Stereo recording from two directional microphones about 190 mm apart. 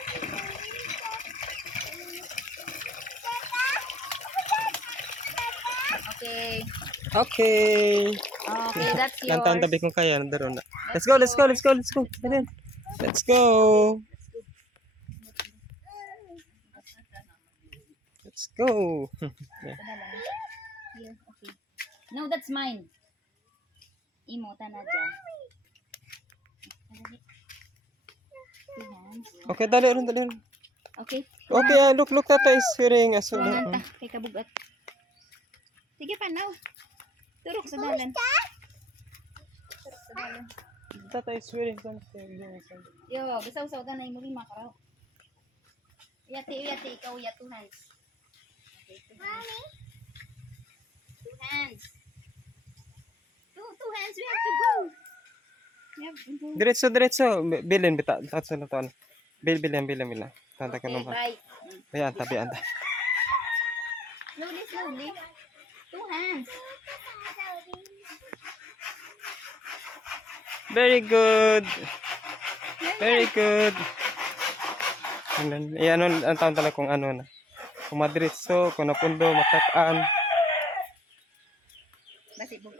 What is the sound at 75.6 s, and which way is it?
Speech, 5° right (ahead or behind).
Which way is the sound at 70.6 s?
Centre (ahead or behind).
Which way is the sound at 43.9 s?
15° right (ahead or behind).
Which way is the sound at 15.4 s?
55° left (ahead or behind).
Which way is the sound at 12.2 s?
15° right (ahead or behind).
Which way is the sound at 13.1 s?
35° right (ahead or behind).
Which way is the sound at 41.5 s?
35° right (ahead or behind).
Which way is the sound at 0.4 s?
40° left (ahead or behind).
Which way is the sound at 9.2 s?
30° right (ahead or behind).